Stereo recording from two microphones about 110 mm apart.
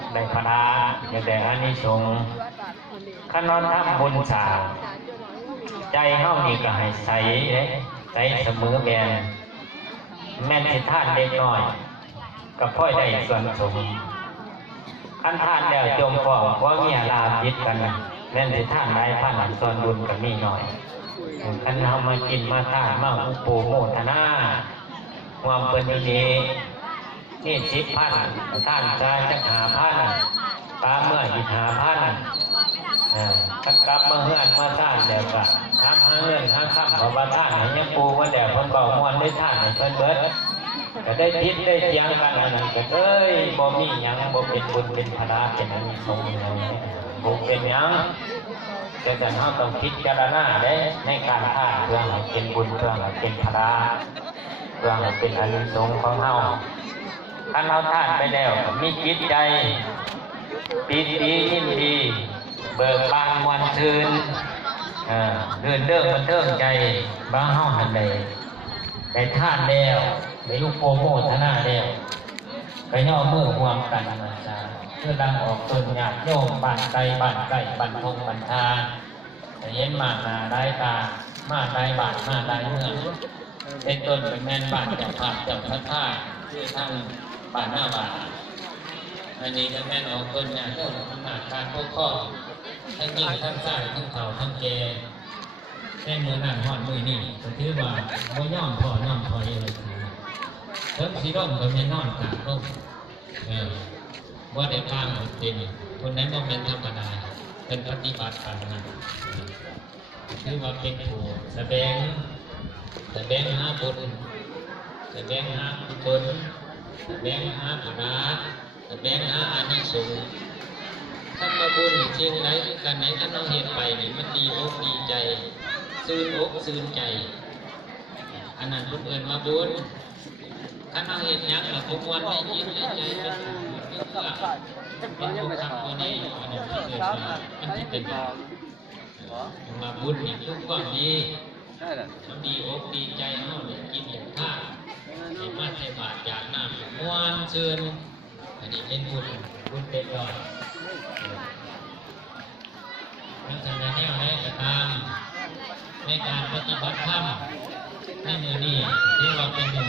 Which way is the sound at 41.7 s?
90° left.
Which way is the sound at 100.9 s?
Centre (ahead or behind).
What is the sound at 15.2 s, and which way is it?
A man's voice, 75° left (ahead or behind).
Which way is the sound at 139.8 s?
5° right (ahead or behind).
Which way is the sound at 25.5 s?
85° left.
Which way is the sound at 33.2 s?
65° left (ahead or behind).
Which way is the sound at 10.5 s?
75° left (ahead or behind).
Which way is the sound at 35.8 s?
80° left.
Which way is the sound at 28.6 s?
80° left.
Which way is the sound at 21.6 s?
75° left (ahead or behind).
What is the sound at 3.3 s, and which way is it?
A man's voice, 70° left (ahead or behind).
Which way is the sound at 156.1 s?
10° left (ahead or behind).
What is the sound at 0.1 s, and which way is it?
Speech, 60° left (ahead or behind).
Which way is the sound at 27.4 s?
90° left.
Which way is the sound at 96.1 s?
Centre (ahead or behind).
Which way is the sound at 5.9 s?
90° left.